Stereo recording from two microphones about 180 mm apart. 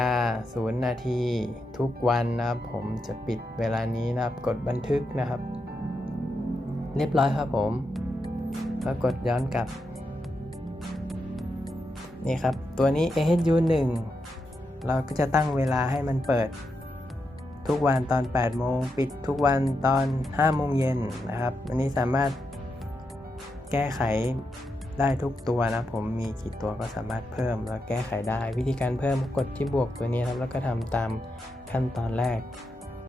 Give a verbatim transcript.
ศูนย์นาทีทุกวันนะครับผมจะปิดเวลานี้นะครับกดบันทึกนะครับเรียบร้อยครับผมแล้วกดย้อนกลับนี่ครับตัวนี้ เอ เอช ยู หนึ่งเราก็จะตั้งเวลาให้มันเปิดทุกวันตอนแปดโมงปิดทุกวันตอนห้าโมงเย็นนะครับอันนี้สามารถแก้ไขได้ทุกตัวนะผมมีกี่ตัวก็สามารถเพิ่มแล้วแก้ไขได้วิธีการเพิ่มกดที่บวกตัวนี้ครับแล้วก็ทำตามขั้นตอนแรก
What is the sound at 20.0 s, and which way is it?
Speech, centre (ahead or behind).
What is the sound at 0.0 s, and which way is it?
Speech, centre (ahead or behind).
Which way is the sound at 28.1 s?
10° left (ahead or behind).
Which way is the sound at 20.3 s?
10° right (ahead or behind).